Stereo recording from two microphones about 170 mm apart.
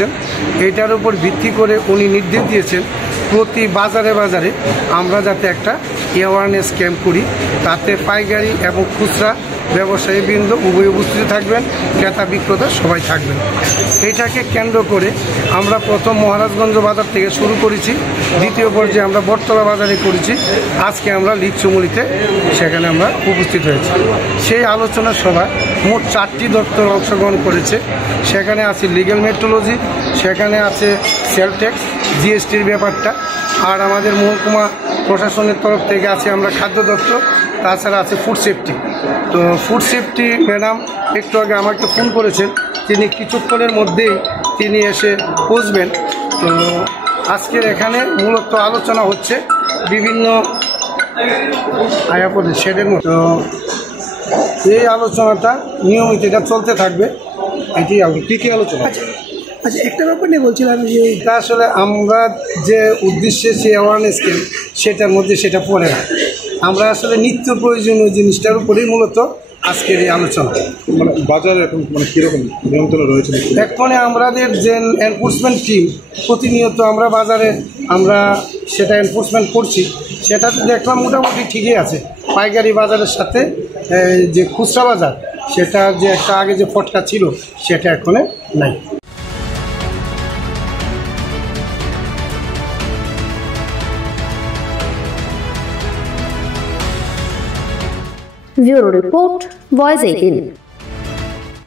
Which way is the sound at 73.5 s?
5° left (ahead or behind).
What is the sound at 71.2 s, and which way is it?
Speech, 45° left (ahead or behind).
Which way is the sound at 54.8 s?
5° left (ahead or behind).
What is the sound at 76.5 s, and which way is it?
Speech, 5° left (ahead or behind).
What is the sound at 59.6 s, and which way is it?
Speech, 50° right (ahead or behind).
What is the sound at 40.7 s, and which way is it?
A man's voice, centre (ahead or behind).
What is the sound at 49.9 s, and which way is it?
Speech, 10° left (ahead or behind).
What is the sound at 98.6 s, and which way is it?
A woman's voice, 10° left (ahead or behind).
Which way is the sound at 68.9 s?
Centre (ahead or behind).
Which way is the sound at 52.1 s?
5° left (ahead or behind).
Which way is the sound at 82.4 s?
5° left (ahead or behind).